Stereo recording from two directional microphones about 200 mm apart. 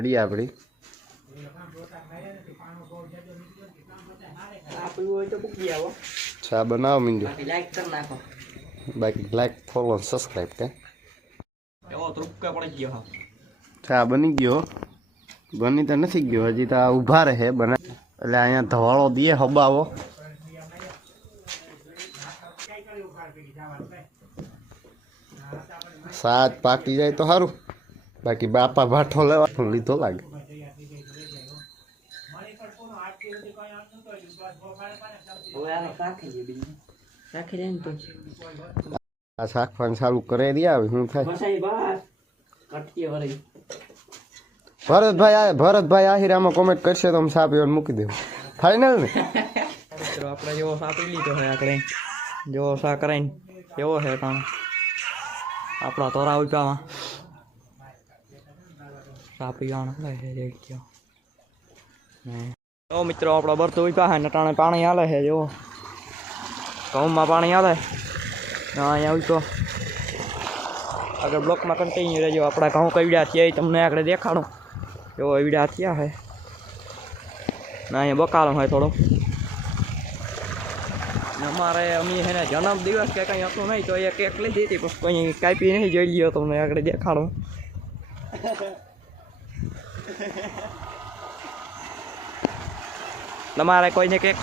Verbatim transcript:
đi à đi cha બનાવ મીંડો like કર નાખો બાઈક લાઈક ફોલો સબસ્ક્રાઇબ કે એવો ત્રુપકા પડી ગયો હા ચા બની ગયો બની તો નથી ગયો હજી તો ઊભા રહે બના એટલે અહીંયા ધવાળો દીએ હબાવો સાત પાકી જાય તો સારું બાકી બાપા ભાઠો લેવા લીધો લાગે આ શાકભાજી ચાલુ કરે રહ્યા હવે શું થાય ભરતભાઈ આ ભરતભાઈ આહિરામાં કોમેન્ટ કરશે તો હું સાપ એવન મૂકી દેવું ફાઈનલ ને આપણે જેવો સાપી લીધો છે આપણે જેવો શાક કરાઈને કેવો છે પણ આપણા તોરા ઉપામાં સાપી ગયો મિત્રો આપણા બરતો ઉપા છે નટાણે પાણી હાલે છે જેવો ઘઉંમાં પાણી હાલે અહીંયા ઉતો આગળ બ્લોકમાં કન્ટિન્યુ રહેજો આપણા ઘઉં કઈડ્યા થયા એ તમને આગળ દેખાડું એવો ઈડ્યા થયા છે ને અહીંયા બકાલો હોય થોડો અમારે અમે છે ને જન્મદિવસ કે કંઈ હતું નહીં તો એ કેક લીધી હતી પછી કંઈ કાપી નહીં જોઈ લ્યો તમને આગળ દેખાડું તમારે કોઈને કેક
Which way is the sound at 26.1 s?
15° right (ahead or behind).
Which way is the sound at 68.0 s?
60° right (ahead or behind).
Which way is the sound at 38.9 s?
10° right (ahead or behind).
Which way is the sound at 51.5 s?
35° right (ahead or behind).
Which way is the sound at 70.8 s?
30° left (ahead or behind).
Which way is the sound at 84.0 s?
15° right (ahead or behind).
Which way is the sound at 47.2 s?
10° right (ahead or behind).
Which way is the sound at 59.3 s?
15° right (ahead or behind).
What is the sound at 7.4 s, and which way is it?
Speech, 35° right (ahead or behind).